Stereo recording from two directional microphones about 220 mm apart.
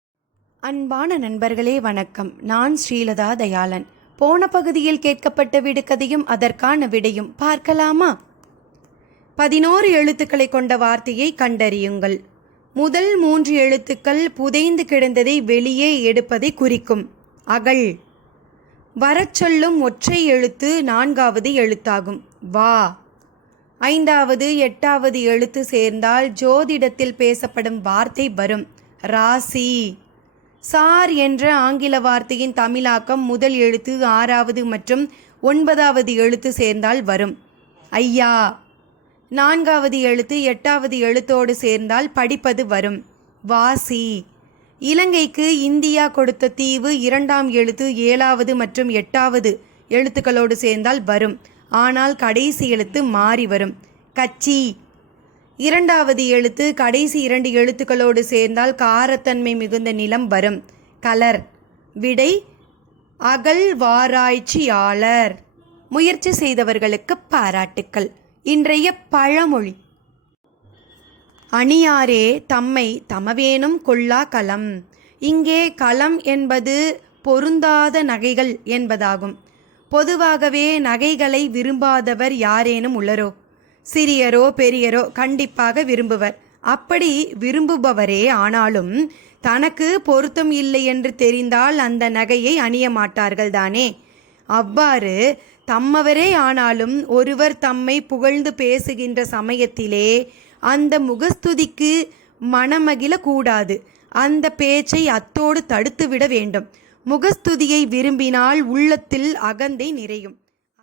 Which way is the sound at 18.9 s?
45° right (ahead or behind).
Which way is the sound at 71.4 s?
45° right (ahead or behind).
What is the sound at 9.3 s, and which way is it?
A woman's voice, 40° right (ahead or behind).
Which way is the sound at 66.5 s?
45° right (ahead or behind).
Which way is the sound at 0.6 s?
40° right (ahead or behind).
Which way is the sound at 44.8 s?
45° right (ahead or behind).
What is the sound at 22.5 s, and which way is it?
A woman's voice, 45° right (ahead or behind).